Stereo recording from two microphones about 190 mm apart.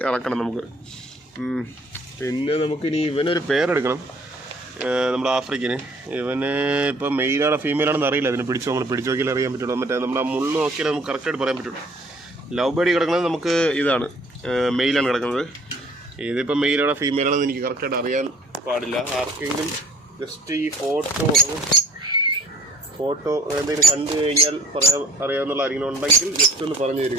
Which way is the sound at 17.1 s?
40° right (ahead or behind).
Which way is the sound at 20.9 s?
Centre (ahead or behind).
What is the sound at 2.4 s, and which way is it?
Speech, 30° left (ahead or behind).